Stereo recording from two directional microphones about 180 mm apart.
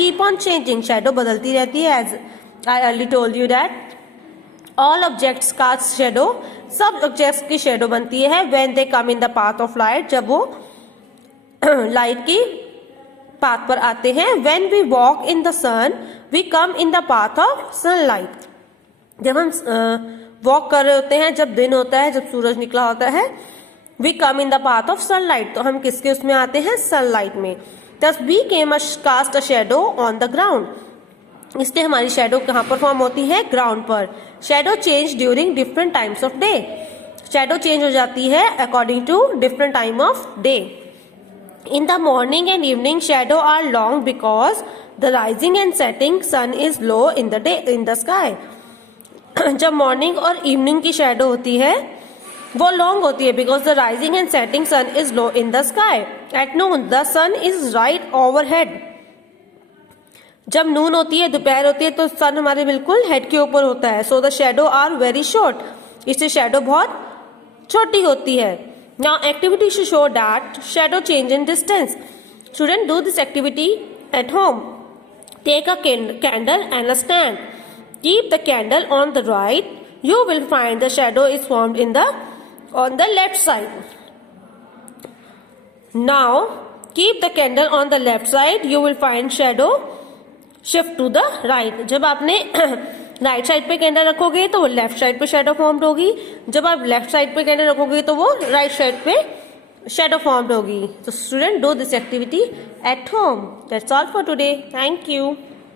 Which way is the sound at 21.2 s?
20° left (ahead or behind).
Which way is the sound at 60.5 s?
20° left (ahead or behind).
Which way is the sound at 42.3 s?
25° left (ahead or behind).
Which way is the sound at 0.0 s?
15° left (ahead or behind).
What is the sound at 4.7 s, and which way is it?
A woman's voice, 20° left (ahead or behind).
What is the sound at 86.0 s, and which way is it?
A woman's voice, 30° left (ahead or behind).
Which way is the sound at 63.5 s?
20° left (ahead or behind).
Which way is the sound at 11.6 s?
20° left (ahead or behind).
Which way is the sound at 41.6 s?
25° left (ahead or behind).